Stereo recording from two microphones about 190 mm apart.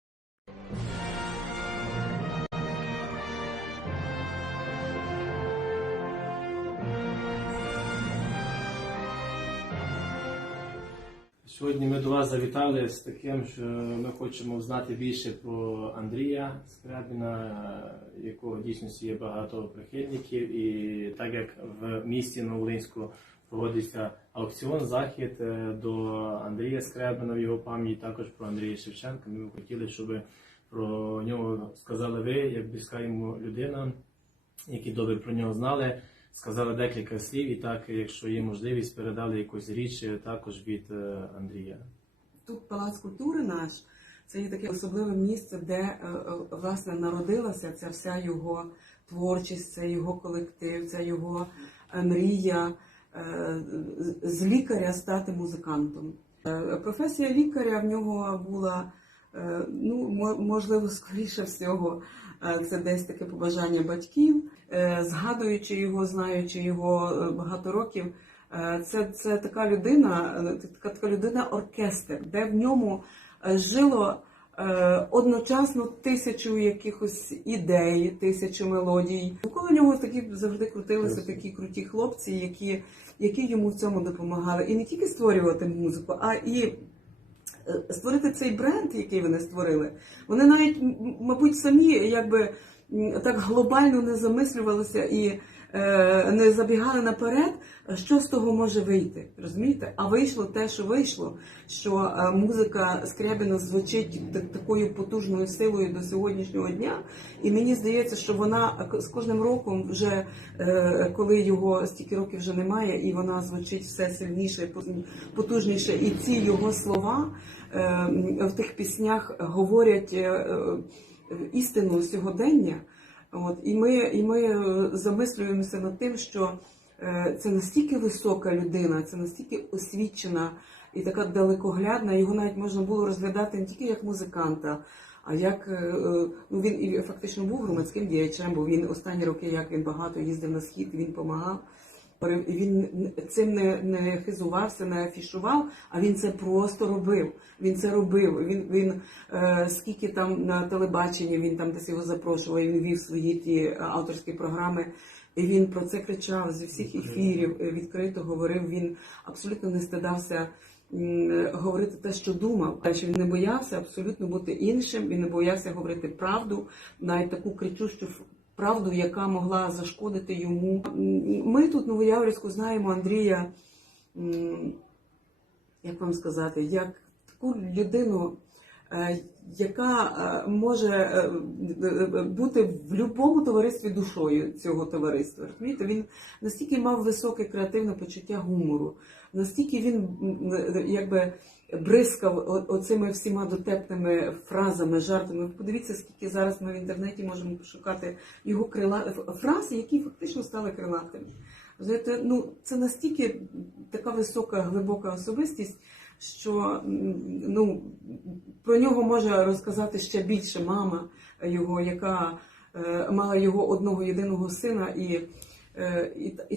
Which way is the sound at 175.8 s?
15° right (ahead or behind).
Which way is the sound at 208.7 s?
15° right (ahead or behind).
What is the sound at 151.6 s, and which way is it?
Speech, 15° right (ahead or behind).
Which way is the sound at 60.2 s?
20° right (ahead or behind).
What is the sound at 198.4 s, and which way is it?
A man's voice, 10° right (ahead or behind).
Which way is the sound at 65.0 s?
10° right (ahead or behind).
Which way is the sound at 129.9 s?
15° right (ahead or behind).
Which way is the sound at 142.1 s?
15° right (ahead or behind).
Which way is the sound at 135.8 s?
15° right (ahead or behind).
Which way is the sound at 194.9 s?
15° right (ahead or behind).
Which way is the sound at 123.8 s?
15° right (ahead or behind).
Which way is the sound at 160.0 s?
10° right (ahead or behind).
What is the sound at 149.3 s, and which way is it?
Speech, 15° right (ahead or behind).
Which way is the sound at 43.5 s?
15° right (ahead or behind).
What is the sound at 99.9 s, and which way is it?
Speech, 15° right (ahead or behind).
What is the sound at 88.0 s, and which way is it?
Speech, 15° right (ahead or behind).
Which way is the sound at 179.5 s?
15° right (ahead or behind).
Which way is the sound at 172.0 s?
15° right (ahead or behind).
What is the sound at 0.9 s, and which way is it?
Music, centre (ahead or behind).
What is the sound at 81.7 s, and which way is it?
A woman's voice, 15° right (ahead or behind).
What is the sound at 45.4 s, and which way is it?
Speech, 10° right (ahead or behind).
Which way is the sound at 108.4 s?
15° right (ahead or behind).